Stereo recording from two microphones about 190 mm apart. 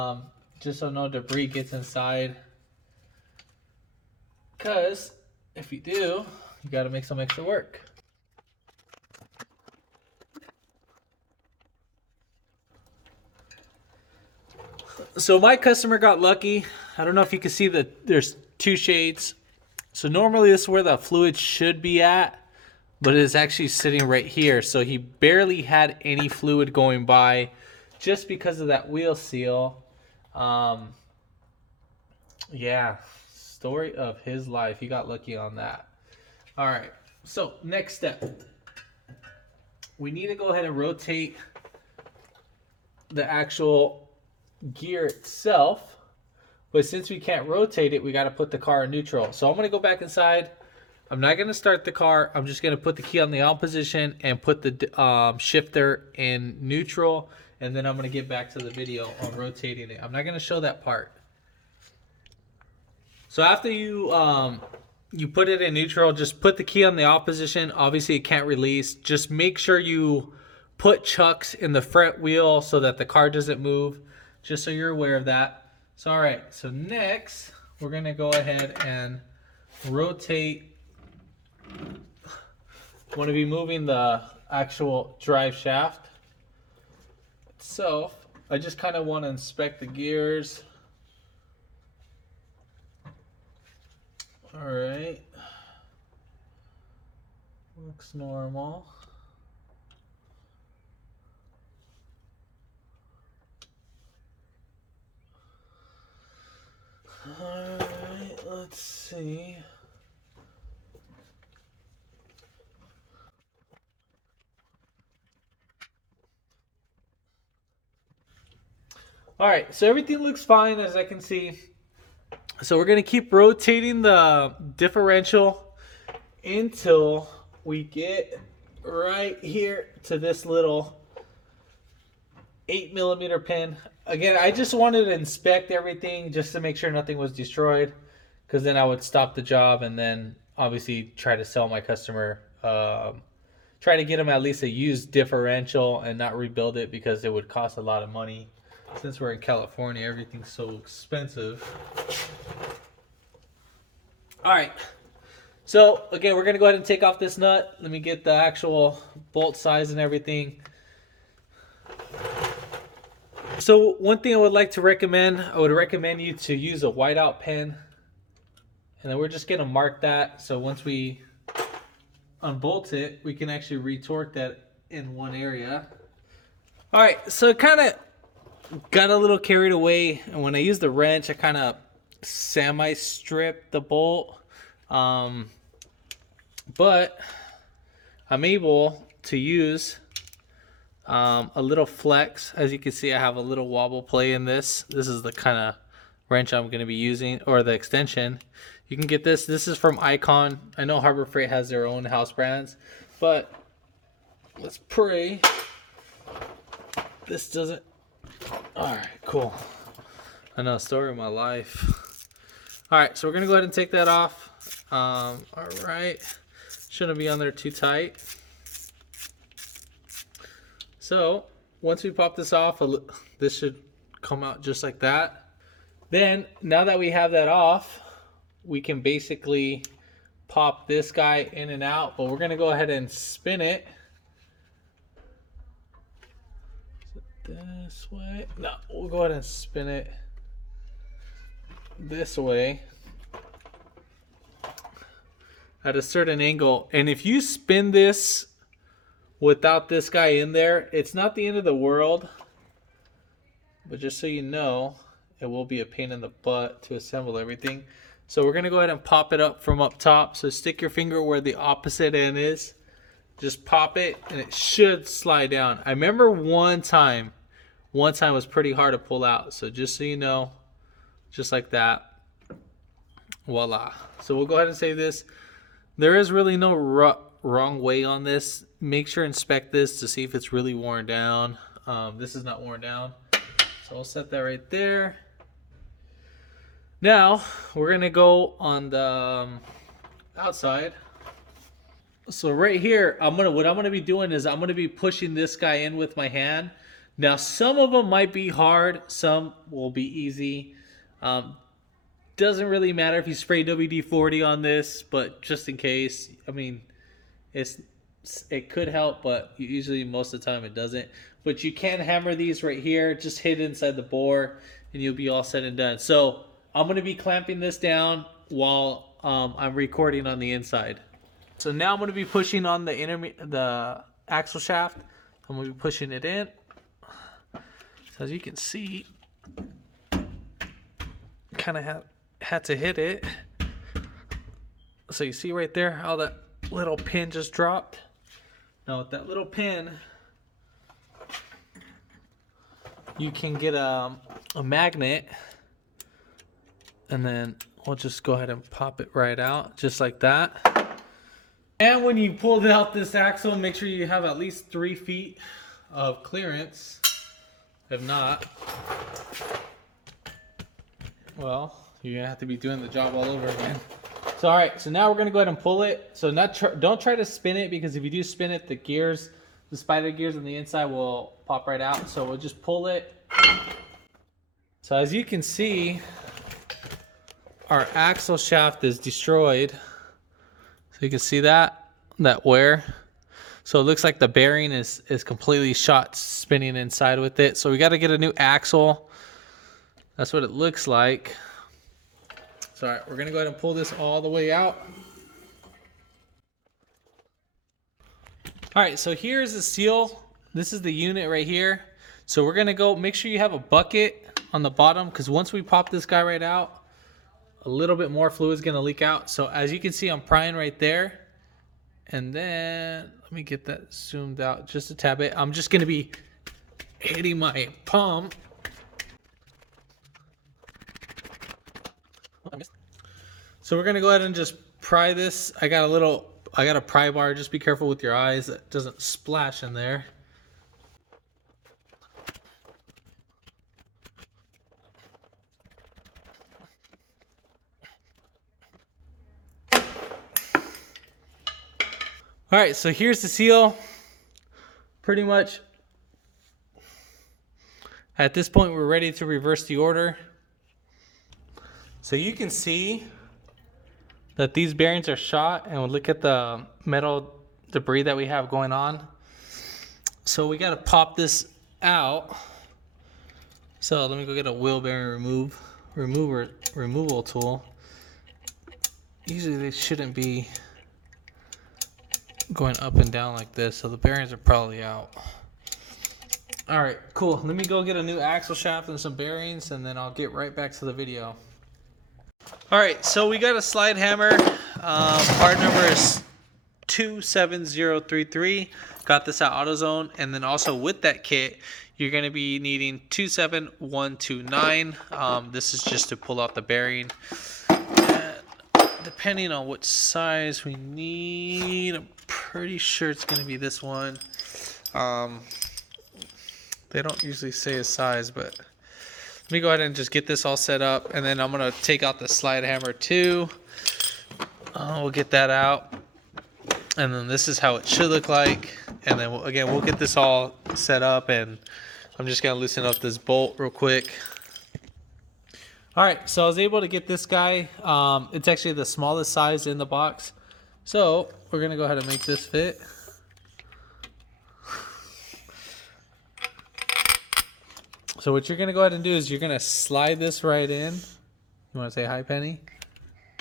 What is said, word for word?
um, just so no debris gets inside. Because if you do, you got to make some extra work. So my customer got lucky. I don't know if you can see that there's two shades. So normally this is where the fluid should be at, but it's actually sitting right here. So he barely had any fluid going by just because of that wheel seal. Um, yeah, story of his life. He got lucky on that. All right, so next step. We need to go ahead and rotate the actual gear itself. But since we can't rotate it, we got to put the car in neutral. So I'm going to go back inside. I'm not going to start the car. I'm just going to put the key on the on position and put the um, shifter in neutral. And then I'm going to get back to the video on rotating it. I'm not going to show that part. So after you um, you put it in neutral, just put the key on the off position. Obviously, it can't release. Just make sure you put chucks in the front wheel so that the car doesn't move. Just so you're aware of that. So, all right, so next we're going to go ahead and rotate. I'm going to be moving the actual drive shaft itself. I just kind of want to inspect the gears. All right. Looks normal. Alright, let's see. Alright, so everything looks fine as I can see. So we're going to keep rotating the differential until we get right here to this little eight millimeter pin. Again, I just wanted to inspect everything just to make sure nothing was destroyed, because then I would stop the job and then obviously try to sell my customer, um, try to get them at least a used differential and not rebuild it, because it would cost a lot of money. Since we're in California, everything's so expensive. All right. So again, we're going to go ahead and take off this nut. Let me get the actual bolt size and everything. So one thing I would like to recommend, I would recommend you to use a whiteout pen. And then we're just going to mark that. So once we unbolt it, we can actually retorque that in one area. All right, so it kind of got a little carried away. And when I used the wrench, I kind of semi-stripped the bolt. Um, but I'm able to use Um, a little flex. As you can see, I have a little wobble play in this. This is the kind of wrench I'm going to be using, or the extension. You can get this. This is from Icon. I know Harbor Freight has their own house brands, but let's pray this doesn't. All right, cool. I know, story of my life. All right, so we're going to go ahead and take that off. Um, all right. Shouldn't be on there too tight. So once we pop this off, this should come out just like that. Then now that we have that off, we can basically pop this guy in and out, but we're going to go ahead and spin it this way. No, we'll go ahead and spin it this way at a certain angle. And if you spin this without this guy in there, it's not the end of the world, but just so you know, it will be a pain in the butt to assemble everything. So we're going to go ahead and pop it up from up top. So stick your finger where the opposite end is, just pop it, and it should slide down. I remember one time one time was pretty hard to pull out, so just so you know, just like that. Voila. So we'll go ahead and save this. There is really no wrong way on this. Make sure inspect this to see if it's really worn down. Um, this is not worn down. So I'll set that right there. Now we're gonna go on the um, outside. So right here, I'm gonna what I'm gonna be doing is I'm gonna be pushing this guy in with my hand. Now some of them might be hard, some will be easy. Um, doesn't really matter if you spray W D forty on this, but just in case, I mean, it's it could help, but usually most of the time it doesn't. But you can hammer these right here, just hit it inside the bore, and you'll be all said and done. So I'm gonna be clamping this down while um, I'm recording on the inside. So now I'm going to be pushing on the inner the axle shaft. I'm going to be pushing it in. So as you can see, kind of had had to hit it. So you see right there how that little pin just dropped. Now with that little pin, you can get a, a magnet, and then we'll just go ahead and pop it right out just like that. And when you pull out this axle, make sure you have at least three feet of clearance. If not, well, you're gonna have to be doing the job all over again. So all right, so now we're gonna go ahead and pull it. So not tr don't try to spin it, because if you do spin it, the gears, the spider gears on the inside will pop right out. So we'll just pull it. So as you can see, our axle shaft is destroyed. So you can see that, that wear. So it looks like the bearing is, is completely shot spinning inside with it. So we got to get a new axle. That's what it looks like. So all right, we're going to go ahead and pull this all the way out. All right, so here's the seal. This is the unit right here. So we're going to go, make sure you have a bucket on the bottom, because once we pop this guy right out, a little bit more fluid is going to leak out. So as you can see, I'm prying right there. And then let me get that zoomed out just a tad bit. I'm just going to be hitting my palm. So we're going to go ahead and just pry this. I got a little, I got a pry bar. Just be careful with your eyes. It doesn't splash in there. All right, so here's the seal. Pretty much at this point, we're ready to reverse the order. So you can see that these bearings are shot, and we'll look at the metal debris that we have going on. So we got to pop this out. So let me go get a wheel bearing remove remover removal tool. Usually they shouldn't be going up and down like this, so the bearings are probably out. All right, cool. Let me go get a new axle shaft and some bearings, and then I'll get right back to the video. All right, so we got a slide hammer. Um, part number is two seven zero three three. Got this at AutoZone, and then also with that kit, you're going to be needing two seven one two nine. Um, this is just to pull out the bearing. Depending on which size we need, I'm pretty sure it's going to be this one. Um, they don't usually say a size, but let me go ahead and just get this all set up, and then I'm going to take out the slide hammer too. Uh, we'll get that out, and then this is how it should look like. And then we'll, again, we'll get this all set up, and I'm just going to loosen up this bolt real quick. All right, so I was able to get this guy. Um, it's actually the smallest size in the box. So we're gonna go ahead and make this fit. So what you're gonna go ahead and do is you're gonna slide this right in. You wanna say hi, Penny?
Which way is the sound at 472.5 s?
60° right (ahead or behind).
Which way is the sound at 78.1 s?
65° left (ahead or behind).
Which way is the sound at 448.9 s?
45° right (ahead or behind).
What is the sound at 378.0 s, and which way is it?
A man's voice, 55° right (ahead or behind).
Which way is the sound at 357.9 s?
55° left (ahead or behind).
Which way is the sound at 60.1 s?
65° left (ahead or behind).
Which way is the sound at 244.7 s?
55° left (ahead or behind).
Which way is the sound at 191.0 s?
70° left (ahead or behind).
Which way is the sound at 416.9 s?
65° right (ahead or behind).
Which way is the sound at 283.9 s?
70° left (ahead or behind).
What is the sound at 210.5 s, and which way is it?
Speech, 65° left (ahead or behind).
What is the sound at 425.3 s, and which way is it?
Speech, 60° right (ahead or behind).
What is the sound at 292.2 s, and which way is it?
Speech, 55° left (ahead or behind).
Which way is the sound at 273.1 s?
65° left (ahead or behind).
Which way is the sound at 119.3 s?
45° left (ahead or behind).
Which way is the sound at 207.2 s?
40° left (ahead or behind).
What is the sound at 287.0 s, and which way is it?
Speech, 60° left (ahead or behind).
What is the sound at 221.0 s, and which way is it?
Speech, 70° left (ahead or behind).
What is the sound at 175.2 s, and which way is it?
Speech, 55° left (ahead or behind).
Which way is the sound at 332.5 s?
Centre (ahead or behind).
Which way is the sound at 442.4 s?
55° right (ahead or behind).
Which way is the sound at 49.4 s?
60° left (ahead or behind).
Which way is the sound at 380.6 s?
70° right (ahead or behind).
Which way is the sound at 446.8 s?
70° right (ahead or behind).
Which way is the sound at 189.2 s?
65° left (ahead or behind).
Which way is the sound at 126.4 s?
30° left (ahead or behind).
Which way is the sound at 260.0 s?
60° left (ahead or behind).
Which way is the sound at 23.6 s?
50° left (ahead or behind).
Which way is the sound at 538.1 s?
25° left (ahead or behind).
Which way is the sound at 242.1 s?
30° left (ahead or behind).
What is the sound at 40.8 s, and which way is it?
Speech, 65° left (ahead or behind).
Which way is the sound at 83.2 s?
40° left (ahead or behind).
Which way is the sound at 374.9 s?
35° right (ahead or behind).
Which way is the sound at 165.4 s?
70° left (ahead or behind).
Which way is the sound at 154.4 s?
60° left (ahead or behind).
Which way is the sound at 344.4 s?
40° left (ahead or behind).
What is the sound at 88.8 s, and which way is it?
Speech, 25° left (ahead or behind).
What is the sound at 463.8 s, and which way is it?
Speech, 45° right (ahead or behind).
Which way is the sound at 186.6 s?
55° left (ahead or behind).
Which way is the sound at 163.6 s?
60° left (ahead or behind).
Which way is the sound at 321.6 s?
10° left (ahead or behind).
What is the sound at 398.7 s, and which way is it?
A man's voice, 35° right (ahead or behind).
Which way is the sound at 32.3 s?
50° left (ahead or behind).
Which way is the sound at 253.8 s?
40° left (ahead or behind).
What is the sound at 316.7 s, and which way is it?
Speech, 50° left (ahead or behind).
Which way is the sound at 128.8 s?
25° left (ahead or behind).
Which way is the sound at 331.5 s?
5° left (ahead or behind).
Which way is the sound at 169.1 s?
45° left (ahead or behind).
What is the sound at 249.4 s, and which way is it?
Speech, 55° left (ahead or behind).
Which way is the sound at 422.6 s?
40° right (ahead or behind).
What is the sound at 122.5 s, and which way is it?
Speech, 60° left (ahead or behind).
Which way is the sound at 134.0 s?
45° left (ahead or behind).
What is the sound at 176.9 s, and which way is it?
Speech, 65° left (ahead or behind).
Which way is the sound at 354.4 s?
65° left (ahead or behind).